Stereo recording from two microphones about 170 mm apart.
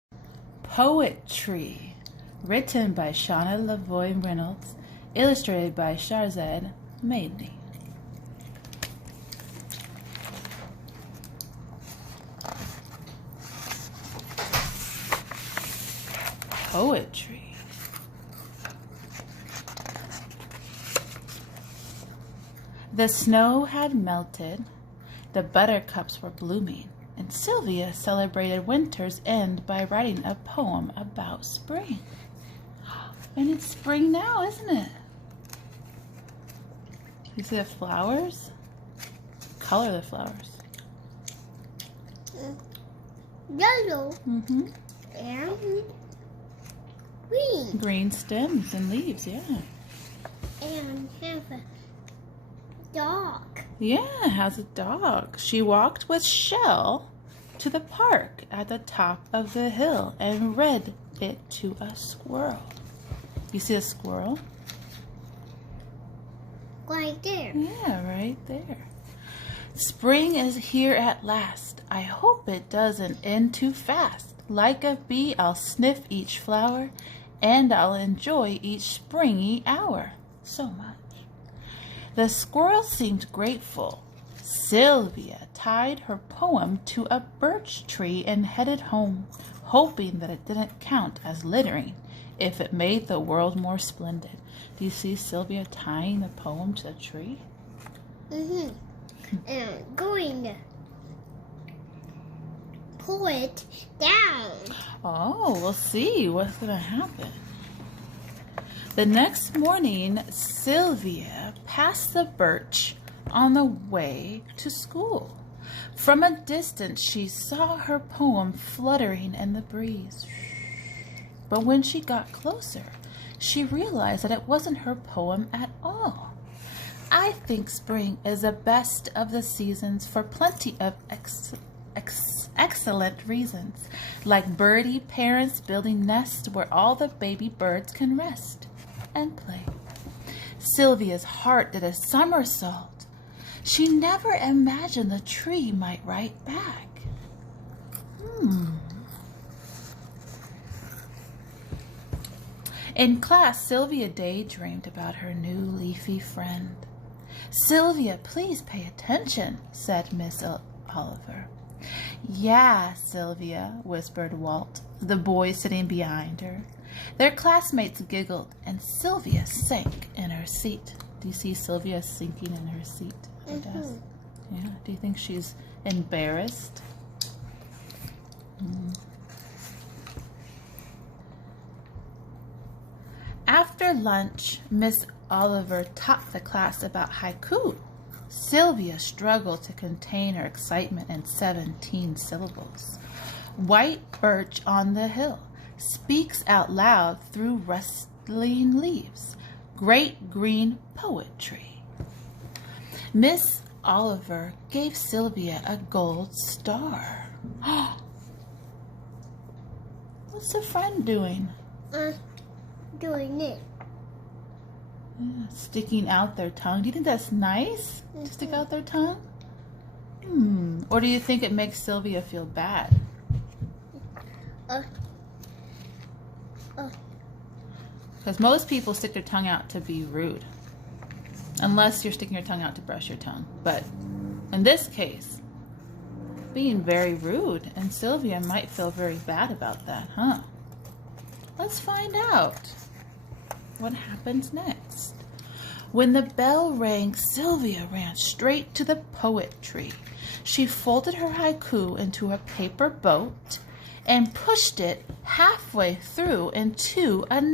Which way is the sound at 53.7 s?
45° left (ahead or behind).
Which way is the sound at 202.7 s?
55° left (ahead or behind).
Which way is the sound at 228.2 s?
55° left (ahead or behind).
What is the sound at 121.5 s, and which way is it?
A woman's voice, 50° left (ahead or behind).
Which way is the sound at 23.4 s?
50° left (ahead or behind).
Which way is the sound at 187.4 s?
55° left (ahead or behind).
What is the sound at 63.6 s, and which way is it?
A woman's voice, 50° left (ahead or behind).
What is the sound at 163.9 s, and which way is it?
Speech, 50° left (ahead or behind).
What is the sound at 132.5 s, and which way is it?
A woman's voice, 50° left (ahead or behind).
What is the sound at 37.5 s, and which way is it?
A woman's voice, 45° left (ahead or behind).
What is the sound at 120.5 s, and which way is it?
Neigh, 50° left (ahead or behind).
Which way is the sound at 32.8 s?
35° left (ahead or behind).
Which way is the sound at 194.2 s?
50° left (ahead or behind).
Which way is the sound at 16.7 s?
50° left (ahead or behind).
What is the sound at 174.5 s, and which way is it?
Speech, 55° left (ahead or behind).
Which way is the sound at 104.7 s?
45° left (ahead or behind).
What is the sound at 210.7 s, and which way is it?
A woman's voice, 50° left (ahead or behind).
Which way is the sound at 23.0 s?
50° left (ahead or behind).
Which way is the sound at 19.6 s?
20° right (ahead or behind).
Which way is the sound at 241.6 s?
55° left (ahead or behind).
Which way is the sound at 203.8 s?
55° left (ahead or behind).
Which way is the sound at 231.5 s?
55° left (ahead or behind).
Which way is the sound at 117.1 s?
50° left (ahead or behind).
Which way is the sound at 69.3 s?
50° left (ahead or behind).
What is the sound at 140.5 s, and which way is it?
Speech, 50° left (ahead or behind).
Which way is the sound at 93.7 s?
50° left (ahead or behind).